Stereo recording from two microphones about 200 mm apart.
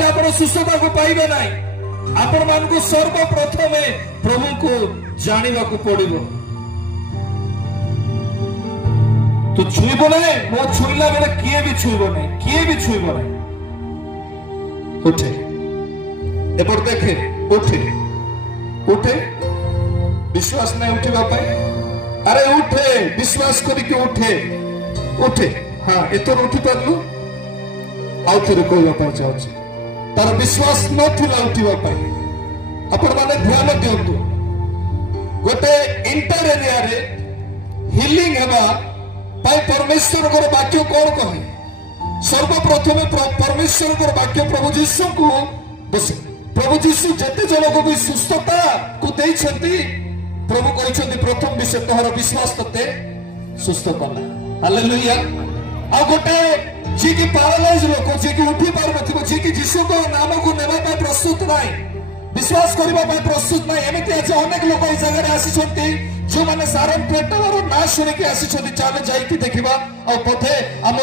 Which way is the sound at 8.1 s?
50° left (ahead or behind).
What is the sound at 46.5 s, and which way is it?
Speech, 45° left (ahead or behind).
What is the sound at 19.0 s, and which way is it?
Music, 45° left (ahead or behind).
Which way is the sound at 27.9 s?
45° left (ahead or behind).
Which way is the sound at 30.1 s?
45° left (ahead or behind).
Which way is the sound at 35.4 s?
45° left (ahead or behind).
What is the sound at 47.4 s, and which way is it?
A woman's voice, 45° left (ahead or behind).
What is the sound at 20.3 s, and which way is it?
A man's voice, 45° left (ahead or behind).